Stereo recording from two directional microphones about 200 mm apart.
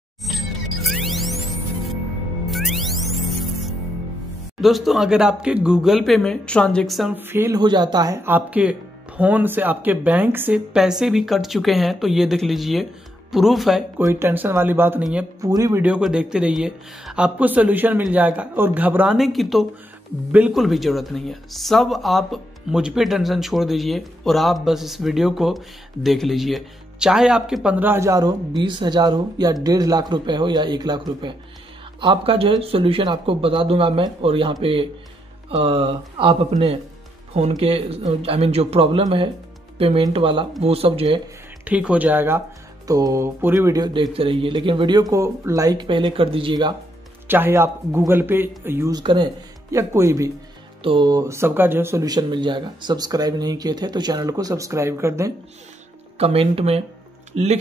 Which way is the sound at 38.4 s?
30° right (ahead or behind).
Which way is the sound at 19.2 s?
Centre (ahead or behind).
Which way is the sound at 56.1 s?
30° right (ahead or behind).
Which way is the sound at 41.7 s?
5° right (ahead or behind).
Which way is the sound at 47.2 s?
10° right (ahead or behind).